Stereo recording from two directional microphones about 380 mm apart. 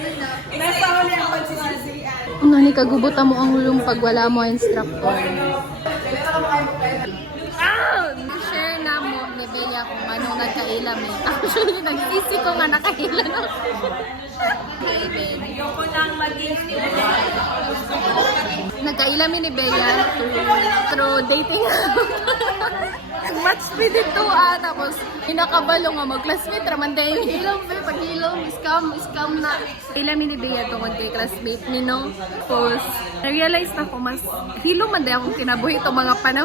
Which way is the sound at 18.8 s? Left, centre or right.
Centre.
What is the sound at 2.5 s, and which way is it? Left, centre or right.
A woman's voice, centre.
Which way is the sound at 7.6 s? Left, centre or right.
Centre.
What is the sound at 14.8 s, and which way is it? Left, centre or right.
Speech, centre.